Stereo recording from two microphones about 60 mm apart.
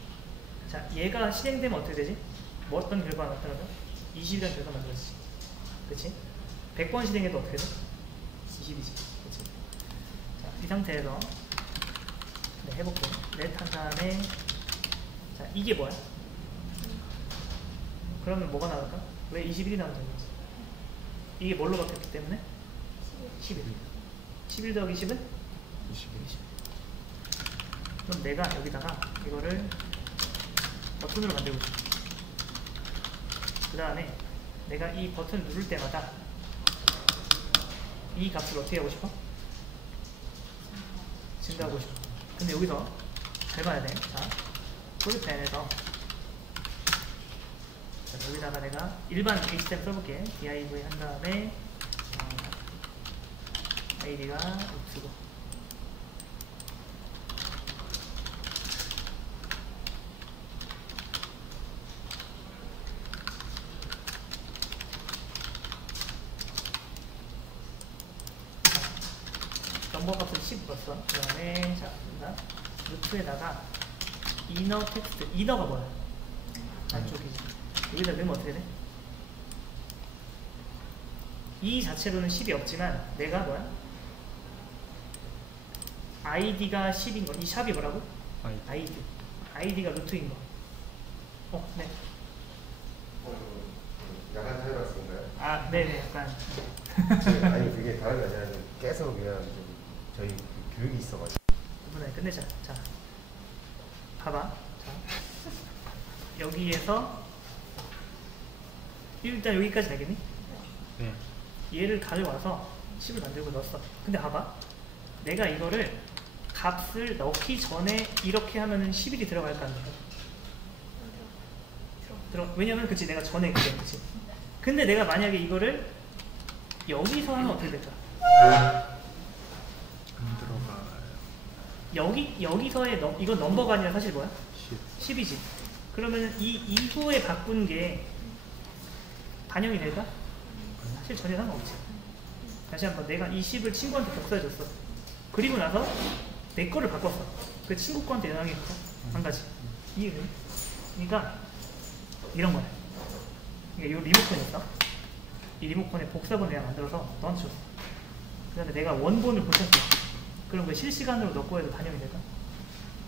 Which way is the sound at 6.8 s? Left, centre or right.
Centre.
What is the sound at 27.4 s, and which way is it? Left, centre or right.
Typing, right.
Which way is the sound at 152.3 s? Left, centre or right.
Right.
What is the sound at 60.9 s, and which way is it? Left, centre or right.
Typing, right.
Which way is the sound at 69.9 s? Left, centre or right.
Right.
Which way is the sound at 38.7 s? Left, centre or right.
Centre.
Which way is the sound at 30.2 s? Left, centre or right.
Right.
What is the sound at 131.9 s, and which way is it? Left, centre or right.
Speech, centre.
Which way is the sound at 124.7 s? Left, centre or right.
Right.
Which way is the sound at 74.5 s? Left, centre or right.
Right.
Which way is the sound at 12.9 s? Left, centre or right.
Right.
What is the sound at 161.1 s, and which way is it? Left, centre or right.
Speech, centre.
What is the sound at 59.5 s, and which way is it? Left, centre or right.
Tick-tock, right.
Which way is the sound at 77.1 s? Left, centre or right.
Right.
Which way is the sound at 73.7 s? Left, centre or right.
Right.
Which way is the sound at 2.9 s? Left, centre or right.
Centre.